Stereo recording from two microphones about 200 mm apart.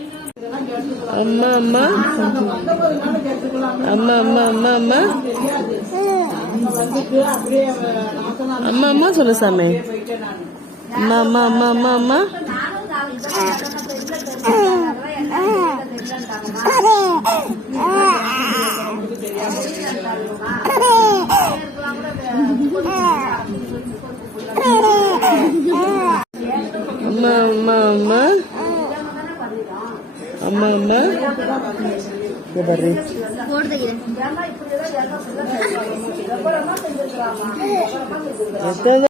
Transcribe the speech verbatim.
அம்மா அம்மா அம்மா அம்மா அம்மா அம்மா அம்மா அம்மா சொல்லு சாமி. அம்மா அம்மா அம்மா அம்மா அம்மா அம்மா அம்மா அம்மா அம்மா அம்மா ಬರ್ರಿ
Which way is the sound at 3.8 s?
40° right (ahead or behind).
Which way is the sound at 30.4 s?
40° right (ahead or behind).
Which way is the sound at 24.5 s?
10° right (ahead or behind).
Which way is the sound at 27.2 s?
45° right (ahead or behind).